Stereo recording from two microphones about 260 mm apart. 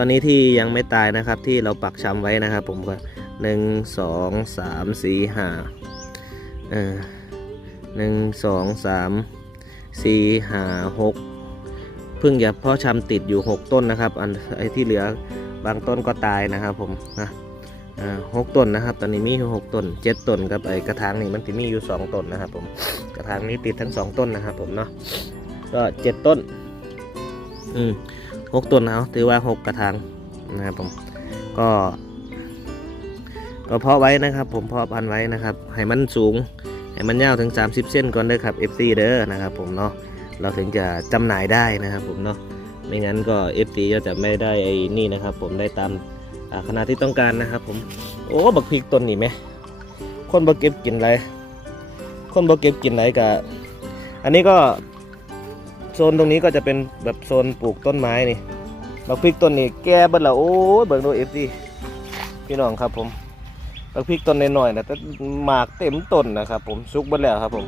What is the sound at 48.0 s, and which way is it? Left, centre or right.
Speech, left.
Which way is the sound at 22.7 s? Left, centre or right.
Centre.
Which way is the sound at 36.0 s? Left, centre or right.
Centre.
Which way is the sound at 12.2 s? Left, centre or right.
Centre.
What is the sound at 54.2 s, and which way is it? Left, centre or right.
Speech, centre.